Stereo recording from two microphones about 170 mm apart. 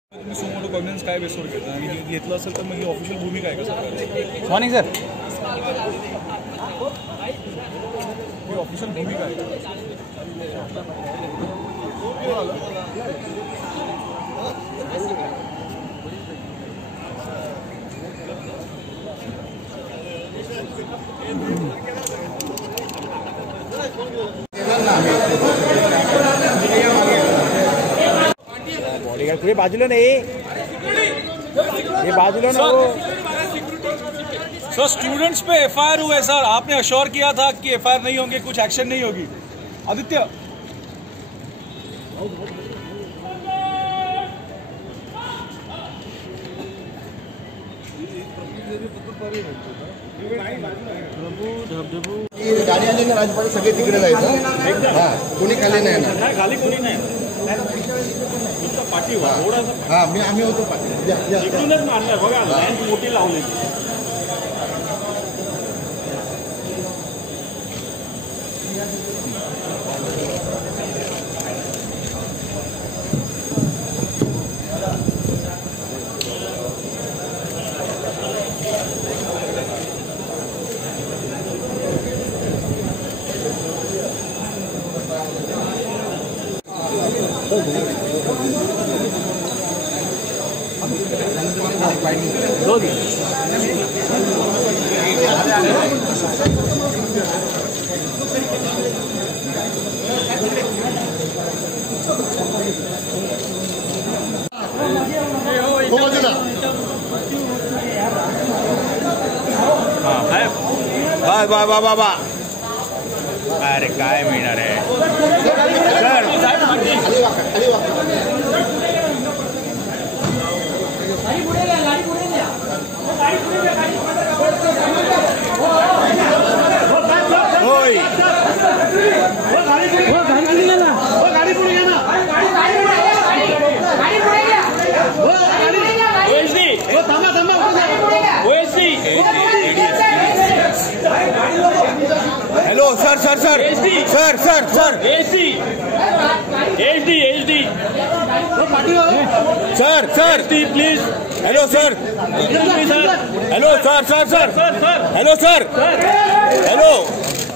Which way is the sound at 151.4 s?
30° left (ahead or behind).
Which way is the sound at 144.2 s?
30° left (ahead or behind).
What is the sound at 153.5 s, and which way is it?
A man's voice, 35° left (ahead or behind).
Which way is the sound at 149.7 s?
30° left (ahead or behind).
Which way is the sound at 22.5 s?
50° right (ahead or behind).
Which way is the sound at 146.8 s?
45° left (ahead or behind).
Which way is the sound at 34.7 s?
35° right (ahead or behind).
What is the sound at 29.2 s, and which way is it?
A man's voice, 45° left (ahead or behind).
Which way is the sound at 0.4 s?
45° right (ahead or behind).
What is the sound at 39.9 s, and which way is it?
Speech, 80° right.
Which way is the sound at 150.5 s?
50° left (ahead or behind).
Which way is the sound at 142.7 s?
30° left (ahead or behind).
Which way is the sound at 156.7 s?
35° left (ahead or behind).